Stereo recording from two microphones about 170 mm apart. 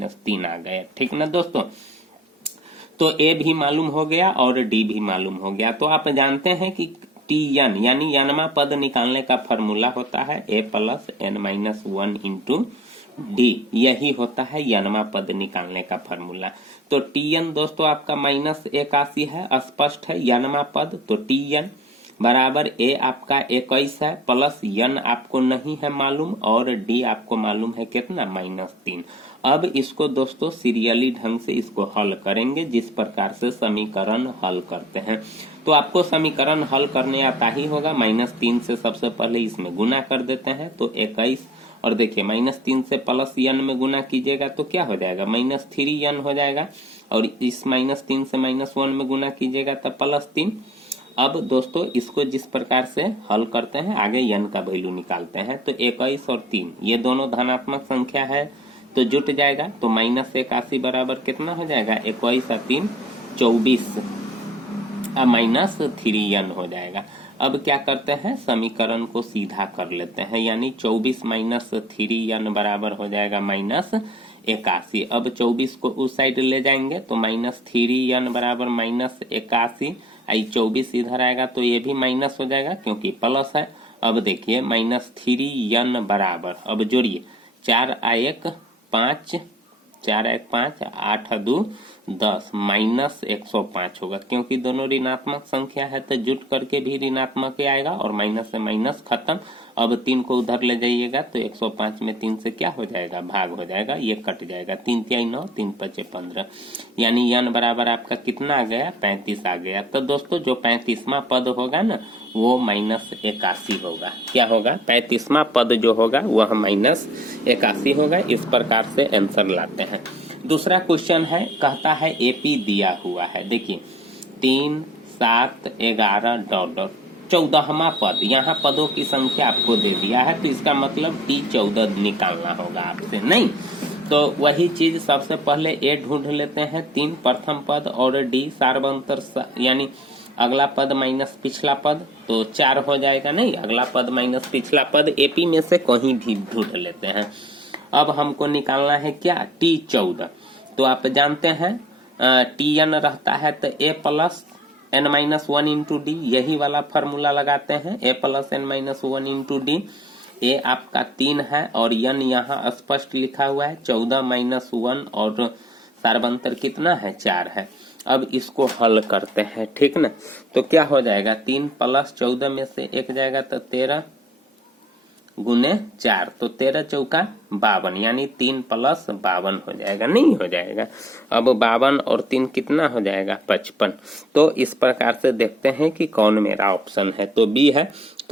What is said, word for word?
तीन आ गया, ठीक ना दोस्तों। तो ए भी मालूम हो गया और डी भी मालूम हो गया। तो आप जानते हैं कि टी एन यानी यनमा पद निकालने का फॉर्मूला होता है ए plus N minus one into D, यही होता है यनमा पद निकालने का फॉर्मूला। तो टी एन दोस्तों आपका माइनस इक्यासी है, स्पष्ट है यनमा पद। तो टी एन बराबर ए आपका इक्कीस है प्लस एन आपको नहीं है मालूम और डी आपको मालूम है कितना, माइनस तीन। अब इसको दोस्तों सीरियली ढंग से इसको हल करेंगे, जिस प्रकार से समीकरण हल करते हैं। तो आपको समीकरण हल करने आता ही होगा। माइनस तीन से सबसे पहले इसमें गुना कर देते हैं, तो इक्कीस, और देखिए माइनस तीन से प्लस एन में गुना कीजिएगा तो क्या हो जाएगा, माइनस थ्री एन हो जाएगा। और इस माइनस तीन से माइनस वन में गुना कीजिएगा तब प्लस तीन। अब दोस्तों इसको जिस प्रकार से हल करते हैं, आगे एन का वैल्यू निकालते हैं। तो इक्कीस और तीन ये दोनों धनात्मक संख्या है तो जुट जाएगा। तो माइनस इक्यासी बराबर कितना हो जाएगा, इक्कीस और तीन चौबीस, अब माइनस थ्री एन हो जाएगा। अब क्या करते हैं, समीकरण को सीधा कर लेते हैं, यानी चौबीस माइनस थ्री एन बराबर हो जाएगा माइनस इक्यासी। अब चौबीस को उस साइड ले जाएंगे तो माइनस थ्री एन बराबर माइनस इक्यासी, आई चौबीस इधर आएगा तो ये भी माइनस हो जाएगा क्योंकि प्लस है। अब देखिए माइनस थ्री एन बराबर, अब जोड़िए, चार एक पांच, चार एक पांच, आठ दो दस, माइनस एक सौ पांच होगा क्योंकि दोनों ऋणात्मक संख्या है तो जुट करके भी ऋणात्मक ही आएगा और माइनस से माइनस खत्म। अब तीन को उधर ले जाइएगा तो एक सौ पांच में तीन से क्या हो जाएगा, भाग हो जाएगा, ये कट जाएगा, तीन तिहाई नौ, तीन पचे पंद्रह, यानी एन बराबर आपका कितना आ गया, पैंतीस आ गया। तो दोस्तों जो पैंतीसवां पद होगा ना वो माइनस इक्यासी होगा। क्या होगा, पैंतीसवां पद जो होगा वह माइनस इक्यासी होगा। इस प्रकार से आंसर लाते हैं। दूसरा क्वेश्चन है, कहता है एपी दिया हुआ है, देखिए तीन सात ग्यारह डॉट डॉट चौदहवा पद, यहाँ पदों की संख्या आपको दे दिया है तो इसका मतलब टी चौदह निकालना होगा आपसे, नहीं तो वही चीज सबसे पहले ए ढूंढ लेते हैं, तीन प्रथम पद और डी सार्वंतर यानी अगला पद माइनस पिछला पद, तो चार हो जाएगा, नहीं अगला पद माइनस पिछला पद, एपी में से कहीं भी ढूंढ लेते हैं। अब हमको निकालना है क्या, टी चौदह। तो आप जानते हैं टी एन रहता है तो ए plus N minus one into D, यही वाला फॉर्मूला लगाते हैं, ए plus N minus one into D. ए आपका तीन है और एन यहाँ स्पष्ट लिखा हुआ है, चौदह माइनस वन और सार्वंतर कितना है, चार है। अब इसको हल करते हैं, ठीक ना। तो क्या हो जाएगा, तीन प्लस चौदह में से एक जाएगा तो तेरह गुने चार, तो तेरह चौका बावन, यानी तीन प्लस बावन हो जाएगा, नहीं हो जाएगा। अब बावन और तीन कितना हो जाएगा, पचपन। तो इस प्रकार से देखते हैं कि कौन मेरा ऑप्शन है, तो बी है।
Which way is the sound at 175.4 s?
25° right (ahead or behind).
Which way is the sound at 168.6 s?
35° right (ahead or behind).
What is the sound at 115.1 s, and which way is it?
Speech, 20° right (ahead or behind).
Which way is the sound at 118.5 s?
30° right (ahead or behind).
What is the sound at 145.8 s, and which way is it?
Speech, 35° right (ahead or behind).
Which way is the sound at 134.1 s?
35° right (ahead or behind).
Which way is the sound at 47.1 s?
35° right (ahead or behind).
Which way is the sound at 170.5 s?
10° right (ahead or behind).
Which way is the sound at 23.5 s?
35° right (ahead or behind).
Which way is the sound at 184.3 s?
10° right (ahead or behind).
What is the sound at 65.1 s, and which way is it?
Speech, 35° right (ahead or behind).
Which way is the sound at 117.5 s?
55° right (ahead or behind).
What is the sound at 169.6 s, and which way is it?
Speech, 15° left (ahead or behind).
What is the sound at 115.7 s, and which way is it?
A man's voice, 15° left (ahead or behind).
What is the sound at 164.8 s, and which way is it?
Speech, 25° right (ahead or behind).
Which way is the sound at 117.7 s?
55° right (ahead or behind).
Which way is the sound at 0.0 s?
40° right (ahead or behind).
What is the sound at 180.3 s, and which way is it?
Speech, 5° left (ahead or behind).